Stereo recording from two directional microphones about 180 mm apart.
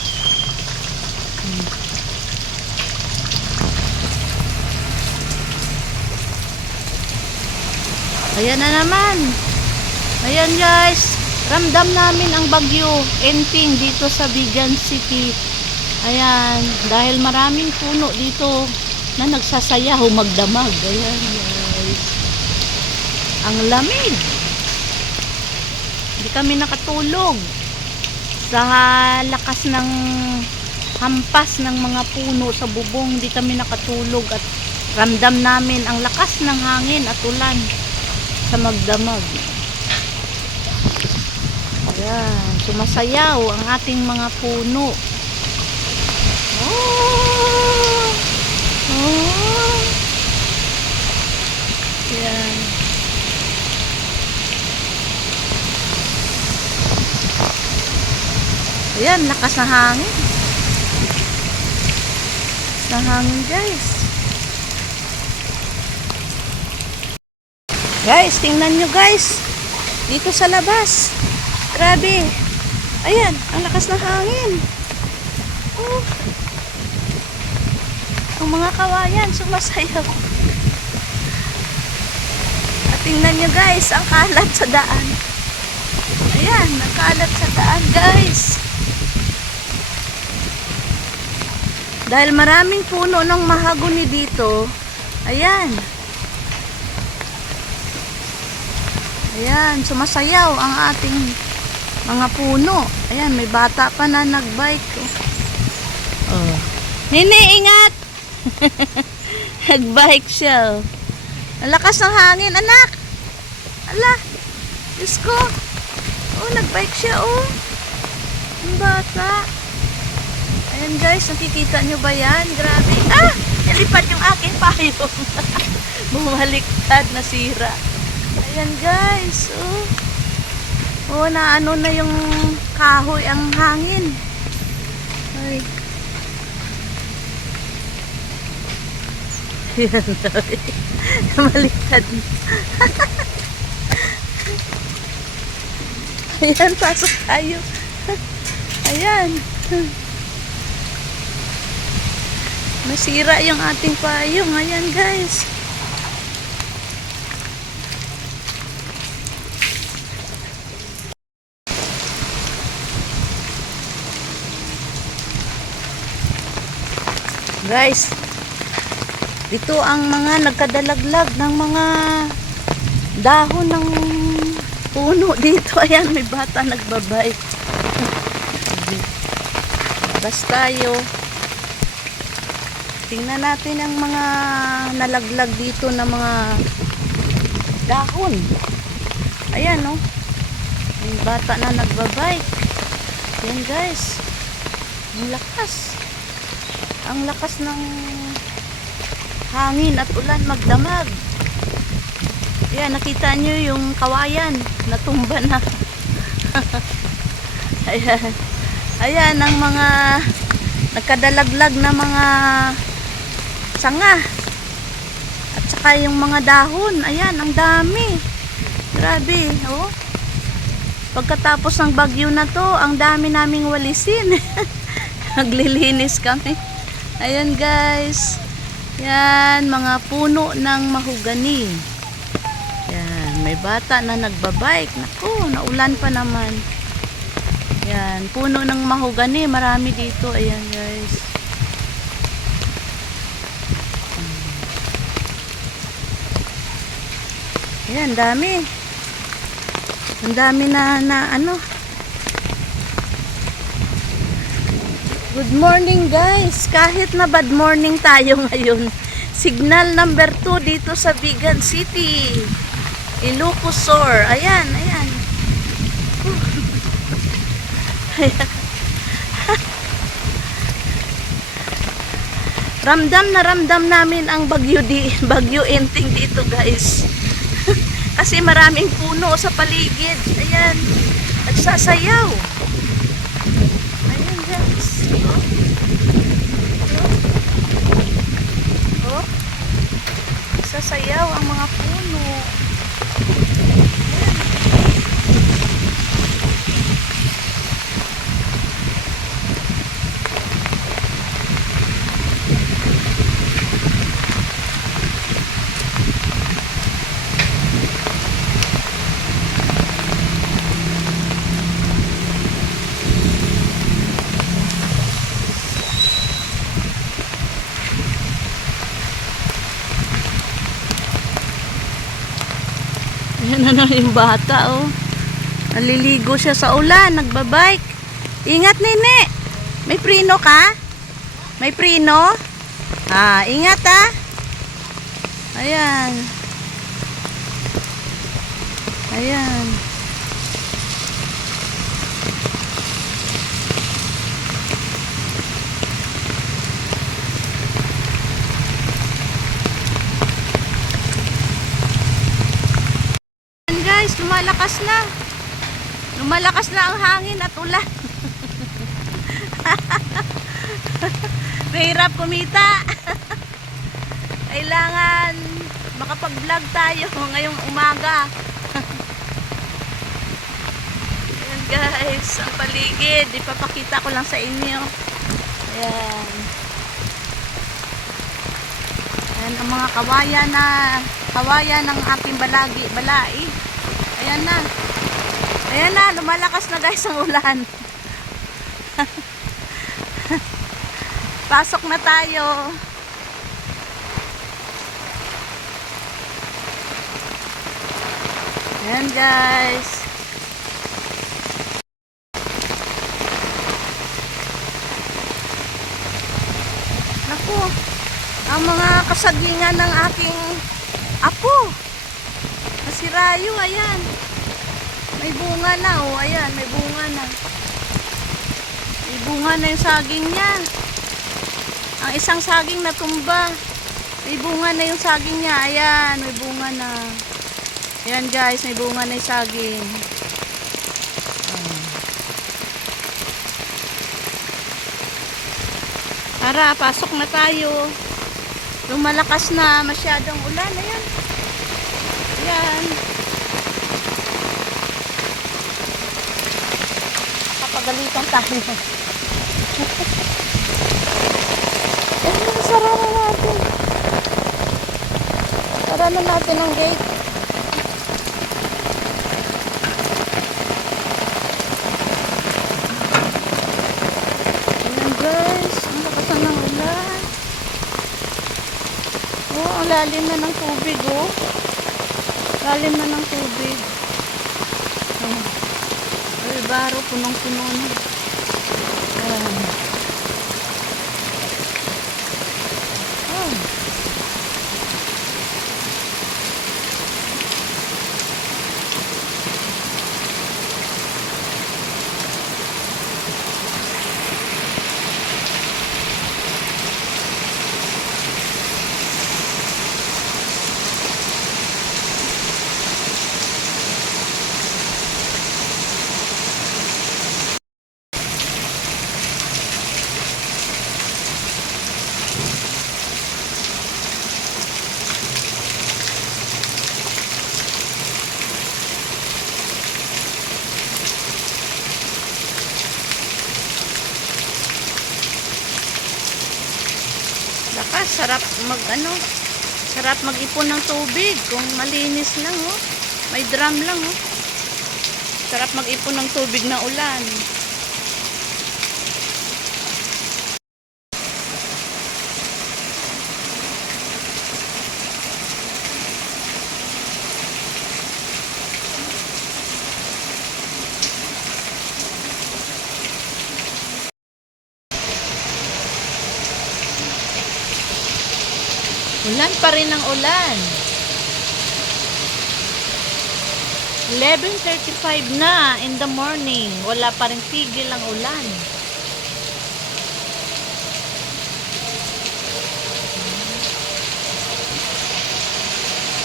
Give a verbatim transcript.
Ayan na naman. Ayan guys, ramdam namin ang bagyo Enting dito sa Bigan City. Ayan, dahil maraming puno dito na nagsasaya humagdamag. Ayan guys, ang lamig. Hindi kami nakatulog sa lakas ng hampas ng mga puno sa bubong. Hindi kami nakatulog at ramdam namin ang lakas ng hangin at ulan sa magdamag. Ayan, sumasayaw ang ating mga puno. Oh! Oh! Ayan. Ayan, lakas na hangin. Lakas na hangin guys. Guys, tingnan nyo guys. Dito sa labas. Grabe. Ayan, ang lakas ng hangin. Oh. Ang mga kawayan sumasayaw. At tingnan nyo guys, ang kalat sa daan. Ayan, ang kalat sa daan guys. Dahil maraming puno ng mahagoni dito. Ayan. Ayan, sumasayaw ang ating mga puno. Ayan, may bata pa na nagbike. Oh. Nini, ingat! Nagbike siya. Ang lakas ng hangin, anak! Ala! Diyos ko! Oh, nagbike siya, oh! Ang bata! Ayan guys, nakikita nyo ba yan? Grabe! Ah! Nalipad yung aking payong! Bumaliktad, nasira. Ayan guys, oh. Oh, naano na yung kahoy ang hangin. Ay. Ayan, baliktad. Ayan, pasok tayo. Ayan. Nasira yung ating payong. Ayan guys. Guys, dito ang mga nagkadalaglag ng mga dahon ng puno dito. Ayan, may bata nagbabike. Labas tayo. Tingnan natin ang mga nalaglag dito na mga dahon. Ayan, no? May bata na nagbabike. Ayan, guys. Ang lakas. Ang lakas ng hangin at ulan magdamag. Ayan, nakita nyo yung kawayan natumba na. Ayan. Ayan ang mga nagkadalaglag na mga sanga. At saka yung mga dahon. Ayan, ang dami. Grabe, oh. Pagkatapos ng bagyo na to, ang dami naming walisin. Naglilinis kami. Ayan guys. Yan, mga puno ng mahogani. Yan, may bata na nagbabike. Naku, naulan pa naman. Yan, puno ng mahogani. Marami dito. Ayan guys. Ayan, dami. Ang dami na, na ano. Good morning guys. Kahit na bad morning tayo ngayon, signal number two dito sa Bigan City, Ilocos Sur. Ayan, ayan. Ayan. Ramdam na ramdam namin ang bagyo di, bagyo Enting dito guys. Kasi maraming puno sa paligid. Ayan. Nagsasayaw. Ayan guys. Oh. Oh. Nagsasayaw ang mga puno. Yan na na yung bata, oh. Naliligo siya sa ulan, nagbabike. Ingat, nene. May prino ka? May prino? Ah, ingat, ah. Ayan. Ayan. Guys, lumalakas na. Lumalakas na ang hangin at ulan. Mahirap kumita. Kailangan makapag-vlog tayo ngayong umaga. Ayan guys, ang paligid. Ipapakita ko lang sa inyo. Ayan. Ayan ang mga kawayan na kawayan ng aking balagi, balai. Ayan na. Ayan na, lumalakas na guys ang ulan. Pasok na tayo. Ayan guys. Naku, ang mga kasagingan ng aking apo. Nasirayo, ayan. May bunga na, oh, ayan, may bunga na. May bunga na yung saging niya. Ang isang saging natumba. May bunga na yung saging niya, ayan, may bunga na. Ayan guys, may bunga na yung saging. Tara, pasok na tayo. Lumalakas na masyadong ulan, ayan. Ayan. Kapagalitan tayo. Ayan, sara na natin. Sara na natin ang gate. Ayan guys, ang lakasan ng ulan. Oh, ang lalim na ng tubig, oh. Lalim na ng tubig. Oh. Ay, baro, punong-puno na. Ayan. Oh. Lakas, sarap mag ano, sarap mag-ipon ng tubig kung malinis lang, oh. May drum lang, oh. Sarap mag-ipon ng tubig na ulan. Ulan pa rin ang ulan. eleven thirty-five na in the morning. Wala pa rin tigil ang ulan.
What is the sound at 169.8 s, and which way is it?
Speech, 15° left (ahead or behind).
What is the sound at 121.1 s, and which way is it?
A child's voice, 10° left (ahead or behind).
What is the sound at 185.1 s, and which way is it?
Speech, 15° left (ahead or behind).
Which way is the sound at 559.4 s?
15° left (ahead or behind).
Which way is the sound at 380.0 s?
10° left (ahead or behind).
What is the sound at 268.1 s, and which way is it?
Speech, centre (ahead or behind).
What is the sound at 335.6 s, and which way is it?
Speech, 10° left (ahead or behind).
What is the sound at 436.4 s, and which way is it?
Speech, 25° left (ahead or behind).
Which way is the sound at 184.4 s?
Centre (ahead or behind).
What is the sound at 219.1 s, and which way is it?
Speech, 15° left (ahead or behind).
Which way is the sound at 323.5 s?
30° left (ahead or behind).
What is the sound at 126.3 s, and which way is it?
Speech, centre (ahead or behind).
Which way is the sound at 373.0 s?
5° left (ahead or behind).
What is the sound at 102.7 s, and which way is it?
Speech, 15° left (ahead or behind).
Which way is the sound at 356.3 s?
5° left (ahead or behind).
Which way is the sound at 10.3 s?
5° left (ahead or behind).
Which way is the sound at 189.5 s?
10° left (ahead or behind).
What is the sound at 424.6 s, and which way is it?
Speech, 10° left (ahead or behind).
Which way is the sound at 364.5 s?
5° right (ahead or behind).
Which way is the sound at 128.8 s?
10° left (ahead or behind).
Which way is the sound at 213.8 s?
5° left (ahead or behind).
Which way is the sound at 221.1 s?
5° left (ahead or behind).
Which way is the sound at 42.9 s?
15° left (ahead or behind).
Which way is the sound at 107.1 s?
45° left (ahead or behind).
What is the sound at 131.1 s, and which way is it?
A child's voice, 5° left (ahead or behind).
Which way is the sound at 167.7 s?
10° left (ahead or behind).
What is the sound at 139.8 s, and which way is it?
Speech, 10° left (ahead or behind).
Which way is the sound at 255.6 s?
25° left (ahead or behind).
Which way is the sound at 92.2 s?
10° left (ahead or behind).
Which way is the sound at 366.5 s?
5° right (ahead or behind).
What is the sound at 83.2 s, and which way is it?
Speech, 10° left (ahead or behind).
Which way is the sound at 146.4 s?
20° left (ahead or behind).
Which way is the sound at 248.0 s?
10° left (ahead or behind).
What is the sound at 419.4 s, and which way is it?
Speech, 5° left (ahead or behind).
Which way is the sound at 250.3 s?
15° left (ahead or behind).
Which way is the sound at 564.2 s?
15° left (ahead or behind).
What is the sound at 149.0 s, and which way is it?
Speech, 5° left (ahead or behind).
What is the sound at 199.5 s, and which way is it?
Speech, centre (ahead or behind).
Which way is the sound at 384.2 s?
15° left (ahead or behind).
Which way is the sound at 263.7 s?
Centre (ahead or behind).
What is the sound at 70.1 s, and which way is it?
Speech, 25° left (ahead or behind).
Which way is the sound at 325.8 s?
15° left (ahead or behind).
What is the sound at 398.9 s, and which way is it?
Speech, 15° left (ahead or behind).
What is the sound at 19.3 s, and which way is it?
Speech, 25° left (ahead or behind).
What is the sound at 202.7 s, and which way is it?
Speech, centre (ahead or behind).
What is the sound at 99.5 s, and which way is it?
Speech, 15° left (ahead or behind).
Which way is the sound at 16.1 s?
15° left (ahead or behind).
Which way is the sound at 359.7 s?
5° left (ahead or behind).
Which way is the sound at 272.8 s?
5° left (ahead or behind).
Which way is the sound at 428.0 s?
10° left (ahead or behind).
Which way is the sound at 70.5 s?
5° left (ahead or behind).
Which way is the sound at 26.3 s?
10° left (ahead or behind).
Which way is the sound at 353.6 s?
Centre (ahead or behind).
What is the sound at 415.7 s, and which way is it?
Speech, 15° left (ahead or behind).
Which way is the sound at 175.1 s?
10° left (ahead or behind).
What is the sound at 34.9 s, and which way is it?
Speech, 10° left (ahead or behind).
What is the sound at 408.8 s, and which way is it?
Speech, 20° left (ahead or behind).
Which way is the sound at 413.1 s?
15° left (ahead or behind).